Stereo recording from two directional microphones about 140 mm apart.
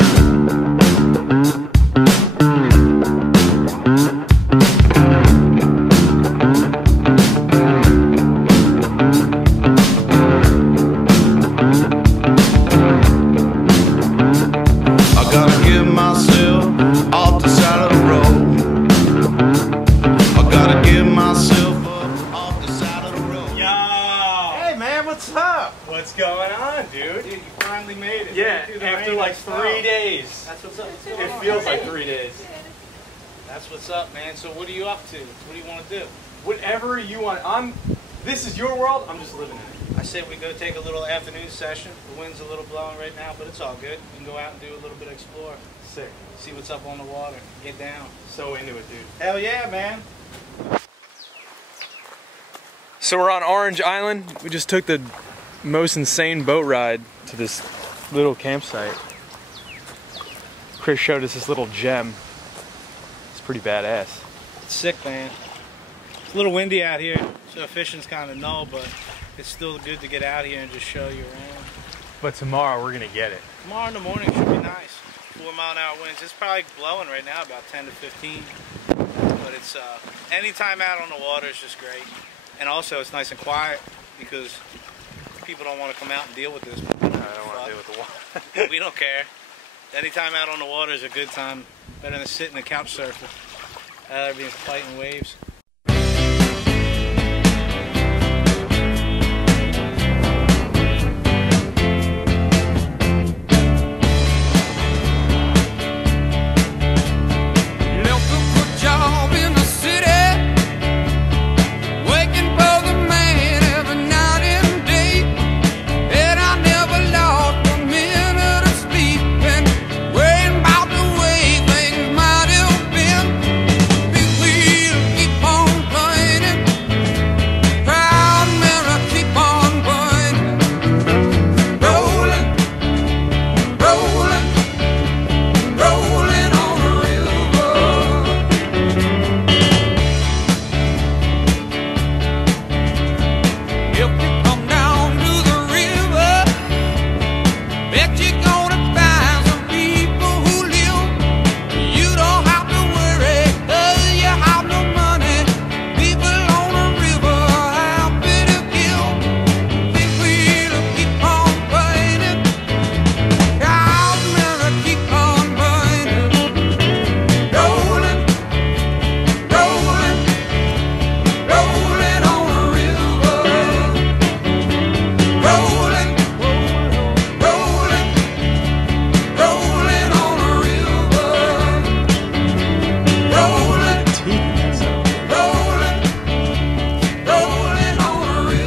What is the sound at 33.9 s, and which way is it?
Speech, 5° left (ahead or behind).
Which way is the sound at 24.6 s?
Centre (ahead or behind).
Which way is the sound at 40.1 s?
5° left (ahead or behind).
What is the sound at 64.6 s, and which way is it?
Speech, 10° left (ahead or behind).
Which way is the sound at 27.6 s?
10° left (ahead or behind).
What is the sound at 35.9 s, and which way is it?
Speech, 5° left (ahead or behind).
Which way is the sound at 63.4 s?
5° right (ahead or behind).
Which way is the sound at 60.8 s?
5° right (ahead or behind).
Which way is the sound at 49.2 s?
Centre (ahead or behind).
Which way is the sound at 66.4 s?
10° left (ahead or behind).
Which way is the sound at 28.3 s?
10° left (ahead or behind).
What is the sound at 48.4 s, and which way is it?
Speech, 10° left (ahead or behind).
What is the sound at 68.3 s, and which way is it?
Speech, 50° left (ahead or behind).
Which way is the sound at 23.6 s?
20° left (ahead or behind).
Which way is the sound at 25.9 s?
20° left (ahead or behind).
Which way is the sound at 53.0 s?
Centre (ahead or behind).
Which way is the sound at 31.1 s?
15° left (ahead or behind).